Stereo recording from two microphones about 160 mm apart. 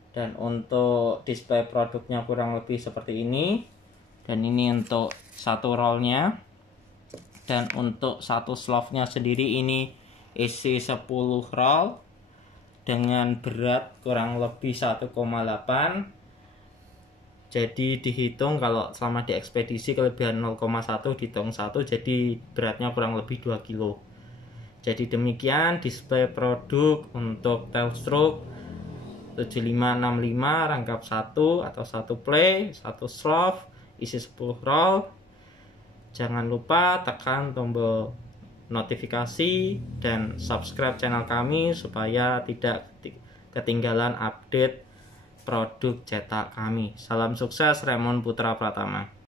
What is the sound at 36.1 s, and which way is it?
Speech, 25° left (ahead or behind).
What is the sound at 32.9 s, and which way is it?
Speech, 25° left (ahead or behind).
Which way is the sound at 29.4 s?
25° left (ahead or behind).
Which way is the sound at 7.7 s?
25° left (ahead or behind).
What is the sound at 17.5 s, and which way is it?
Speech, 30° left (ahead or behind).